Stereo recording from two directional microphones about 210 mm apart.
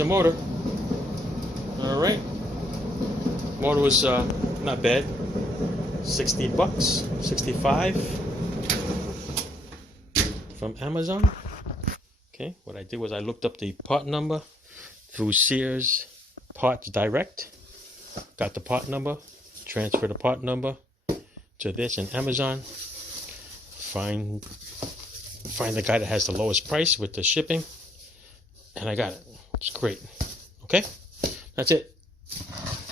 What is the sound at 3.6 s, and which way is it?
Speech, 10° right (ahead or behind).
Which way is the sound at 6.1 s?
Centre (ahead or behind).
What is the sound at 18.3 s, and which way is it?
Speech, 5° right (ahead or behind).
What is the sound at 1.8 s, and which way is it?
Speech, 20° right (ahead or behind).